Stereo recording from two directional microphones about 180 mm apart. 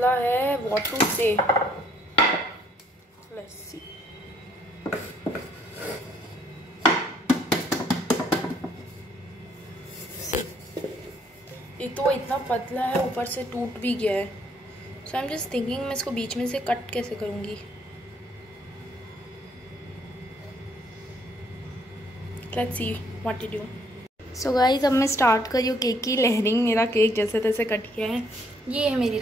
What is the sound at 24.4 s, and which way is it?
A woman's voice, 20° left (ahead or behind).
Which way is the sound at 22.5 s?
10° left (ahead or behind).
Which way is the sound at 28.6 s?
5° right (ahead or behind).